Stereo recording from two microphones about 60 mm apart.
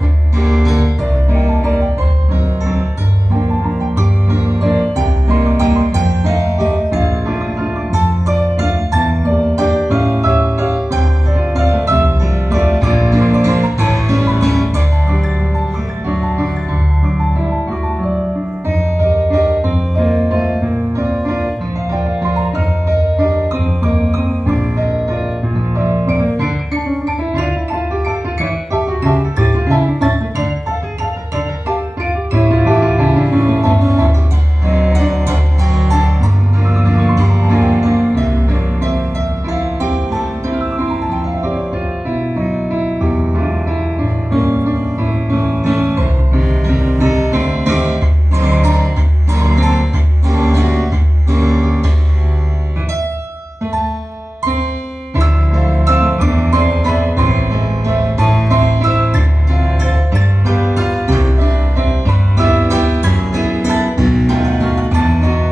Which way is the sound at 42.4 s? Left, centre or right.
Centre.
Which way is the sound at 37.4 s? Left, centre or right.
Centre.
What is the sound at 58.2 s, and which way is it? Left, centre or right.
Music, centre.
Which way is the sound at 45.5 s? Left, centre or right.
Centre.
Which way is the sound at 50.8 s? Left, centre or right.
Right.